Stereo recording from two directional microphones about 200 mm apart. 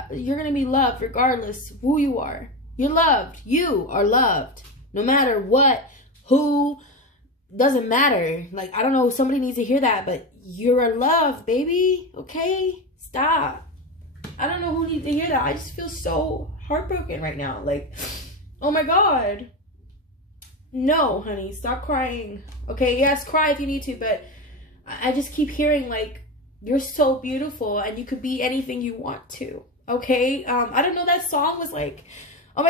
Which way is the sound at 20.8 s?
40° left (ahead or behind).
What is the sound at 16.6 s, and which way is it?
A woman's voice, 40° left (ahead or behind).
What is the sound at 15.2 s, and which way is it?
A woman's voice, 45° left (ahead or behind).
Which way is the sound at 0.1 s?
40° left (ahead or behind).